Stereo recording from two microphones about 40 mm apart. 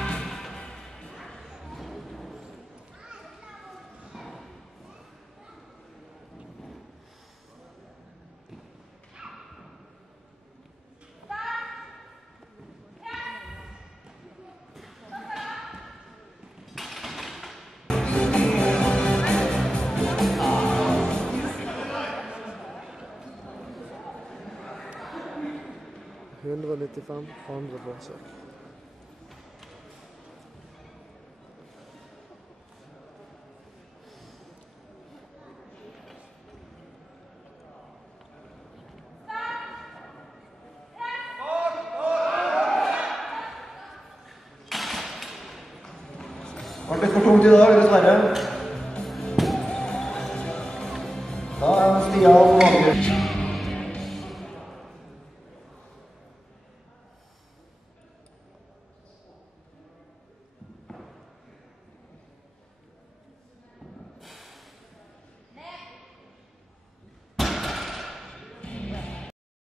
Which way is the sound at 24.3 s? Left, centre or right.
Centre.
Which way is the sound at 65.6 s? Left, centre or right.
Centre.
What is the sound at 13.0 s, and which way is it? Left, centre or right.
Thump, centre.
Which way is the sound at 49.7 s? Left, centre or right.
Centre.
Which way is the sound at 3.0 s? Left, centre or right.
Centre.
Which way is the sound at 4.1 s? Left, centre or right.
Centre.